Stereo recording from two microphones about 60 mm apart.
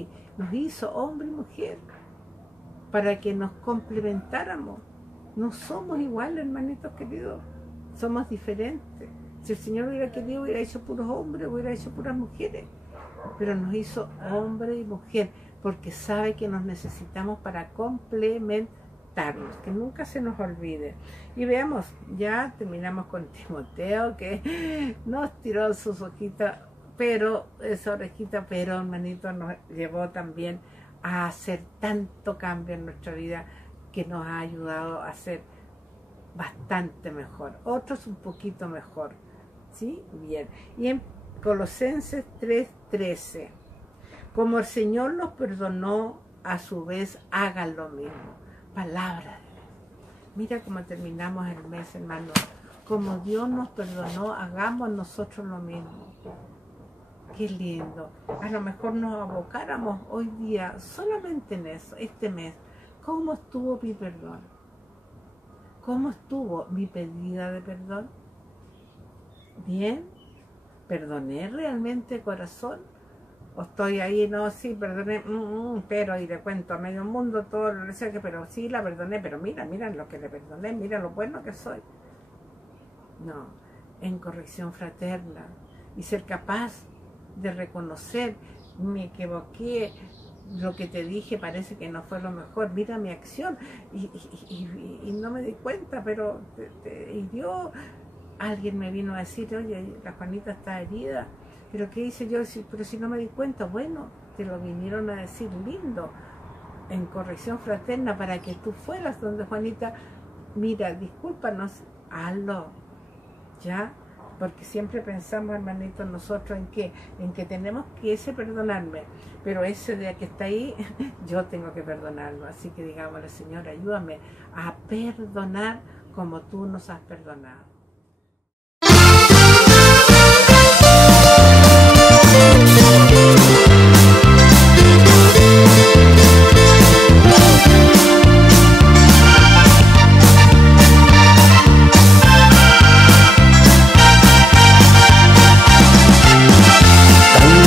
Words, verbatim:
Nos hizo hombre y mujer para que nos complementáramos. No somos iguales, hermanitos queridos, somos diferentes. Si el Señor hubiera querido, hubiera hecho puros hombres, hubiera hecho puras mujeres, pero nos hizo hombre y mujer, porque sabe que nos necesitamos para complementarnos, que nunca se nos olvide. Y veamos, ya terminamos con Timoteo, que nos tiró sus hojitas, pero esa orejita, pero hermanito, nos llevó también a hacer tanto cambio en nuestra vida, que nos ha ayudado a ser bastante mejor, otros un poquito mejor, ¿sí? Bien. Y en Colosenses tres trece, como el Señor nos perdonó, a su vez hagan lo mismo. Palabra de Dios. Mira cómo terminamos el mes, hermano. Como Dios nos perdonó, hagamos nosotros lo mismo. Qué lindo. A lo mejor nos abocáramos hoy día solamente en eso, este mes. ¿Cómo estuvo mi perdón? ¿Cómo estuvo mi pedida de perdón? ¿Bien? ¿Perdoné realmente de corazón? ¿O estoy ahí? No, sí, perdoné, mm, mm, pero, y le cuento a medio mundo todo lo que sea, que, pero sí la perdoné, pero mira, mira lo que le perdoné, mira lo bueno que soy. No, en corrección fraterna. Y ser capaz de reconocer, me equivoqué, lo que te dije parece que no fue lo mejor, mira mi acción, y, y, y, y no me di cuenta, pero te, te hirió. Alguien me vino a decir, oye, la Juanita está herida, pero ¿qué hice yo? Pero si no me di cuenta, bueno, te lo vinieron a decir lindo, en corrección fraterna, para que tú fueras donde Juanita, mira, discúlpanos, hazlo, ¿ya? Porque siempre pensamos, hermanitos, nosotros en qué, en que tenemos que ese perdonarme, pero ese de que está ahí, yo tengo que perdonarlo. Así que digámosle, Señor, ayúdame a perdonar como tú nos has perdonado.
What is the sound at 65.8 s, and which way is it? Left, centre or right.
Speech, centre.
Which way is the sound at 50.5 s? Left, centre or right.
Centre.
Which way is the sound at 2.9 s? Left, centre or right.
Centre.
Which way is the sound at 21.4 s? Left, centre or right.
Centre.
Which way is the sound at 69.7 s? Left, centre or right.
Centre.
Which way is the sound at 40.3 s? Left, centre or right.
Centre.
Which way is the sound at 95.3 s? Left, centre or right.
Centre.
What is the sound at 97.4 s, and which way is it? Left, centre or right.
Speech, centre.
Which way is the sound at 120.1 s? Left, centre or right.
Centre.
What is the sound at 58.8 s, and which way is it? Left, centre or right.
Speech, centre.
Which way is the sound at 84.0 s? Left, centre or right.
Centre.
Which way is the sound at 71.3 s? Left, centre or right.
Centre.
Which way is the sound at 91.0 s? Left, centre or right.
Centre.